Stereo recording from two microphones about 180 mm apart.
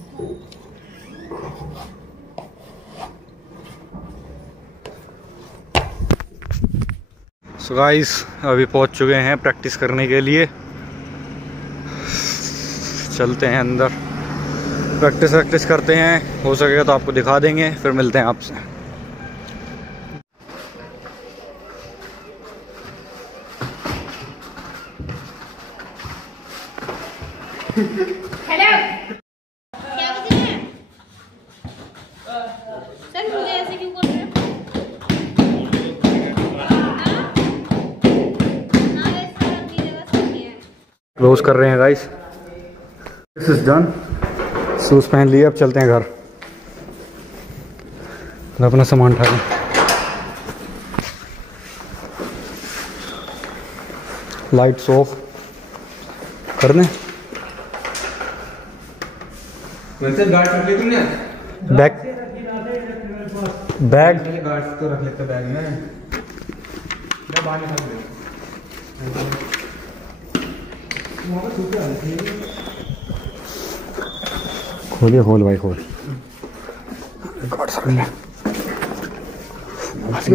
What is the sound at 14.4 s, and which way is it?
Vehicle, 25° left (ahead or behind).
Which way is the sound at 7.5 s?
20° right (ahead or behind).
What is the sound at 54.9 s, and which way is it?
A man's voice, 5° left (ahead or behind).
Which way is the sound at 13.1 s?
5° left (ahead or behind).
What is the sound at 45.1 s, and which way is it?
Speech, 5° left (ahead or behind).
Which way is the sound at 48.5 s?
Centre (ahead or behind).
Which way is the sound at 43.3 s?
20° right (ahead or behind).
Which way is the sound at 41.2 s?
Centre (ahead or behind).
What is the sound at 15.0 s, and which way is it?
Speech, 15° right (ahead or behind).